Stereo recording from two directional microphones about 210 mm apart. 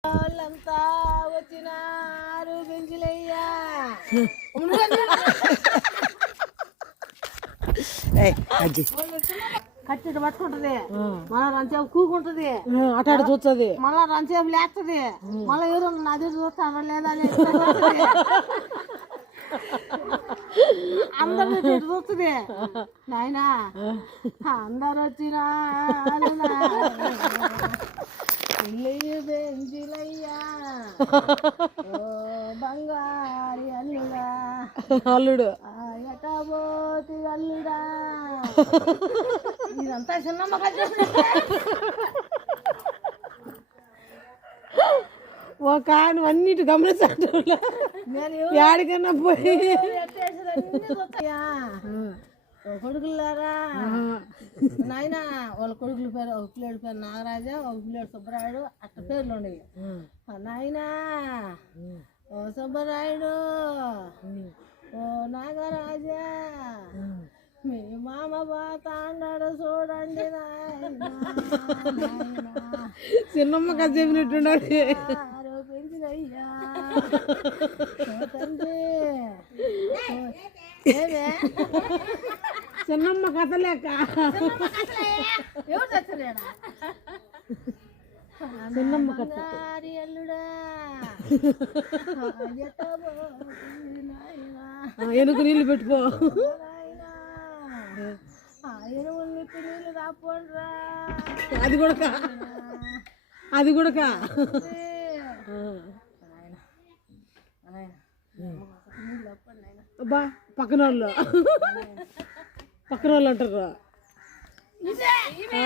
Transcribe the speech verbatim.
వాళ్ళంతా వచ్చినారు బెంచులయ్యా. కట్టి పట్టుకుంటది, మళ్ళా రంచేపు కూకుంటది, అటు చూస్తుంది, మళ్ళా రంచేపు లేస్తుంది, మళ్ళీ ఎవరు నది చూస్తారా లేదా అందరు చూస్తుంది. నాయనా అందరు వచ్చినా బెంజిలయ్యా బంగారి అల్లుడా అల్లుడు ఎటబోతి అల్లుడా. ఇదంతా చిన్నమ్మ ఒక ఆయన అన్నిటి గమనించు. ఏడికన్నా పోయి కొడుకులారా నాయన వాళ్ళ కొడుకుల పేరు ఒక పిల్లాడి పేరు నాగరాజా, ఒక పిల్లాడు సుబ్బరాయుడు, అట్ట పేర్లు ఉండేవి. నాయనా ఓ సుబ్బరాయుడు ఓ నాగరాజా మీ మామ బాతాండాడు చూడండి చిన్నమ్మ కథ చెప్పినట్టున్నాడు. పెంచినయ్యా తండ్రి చిన్నమ్మ కథ లేక చిన్నమ్మ కథ ఎనుకు నీళ్ళు పెట్టుకో, నీళ్ళు రాపోండ్రా. అది కూడా అది కూడా అబ్బా పక్కన వాళ్ళు పక్కన వాళ్ళు అంటారు.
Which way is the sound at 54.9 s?
70° left (ahead or behind).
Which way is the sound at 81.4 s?
55° left (ahead or behind).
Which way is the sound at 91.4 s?
35° left (ahead or behind).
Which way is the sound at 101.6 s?
35° left (ahead or behind).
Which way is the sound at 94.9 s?
35° left (ahead or behind).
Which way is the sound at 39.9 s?
35° left (ahead or behind).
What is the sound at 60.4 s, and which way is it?
Speech, 70° left (ahead or behind).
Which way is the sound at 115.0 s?
65° left (ahead or behind).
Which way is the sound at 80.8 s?
50° left (ahead or behind).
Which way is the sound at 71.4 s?
35° left (ahead or behind).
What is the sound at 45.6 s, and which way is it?
Child singing, 30° left (ahead or behind).